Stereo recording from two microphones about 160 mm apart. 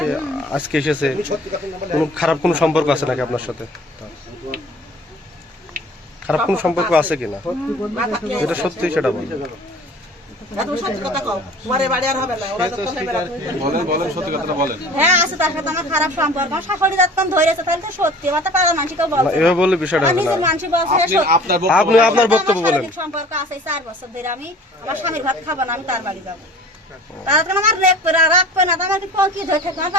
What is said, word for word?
আজকে এসেছে, কোনো খারাপ কোনো সম্পর্ক আছে নাকি আপনার সাথে? খারাপ কোনো সম্পর্ক আছে কিনা এটা সত্যি সেটা বলেন। আপনি আপনার বক্তব্য বলেন। সম্পর্ক আছে চার বছর ধরে, আমি আমার স্বামীর ভাত খাবো না, আমি তার বাড়ি যাবো। তারা আমার রাখবে না, আমার কি ধরে থাকবে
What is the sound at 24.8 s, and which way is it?
Speech, 10° right (ahead or behind).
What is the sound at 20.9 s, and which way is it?
Speech, 55° right (ahead or behind).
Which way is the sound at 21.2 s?
75° right (ahead or behind).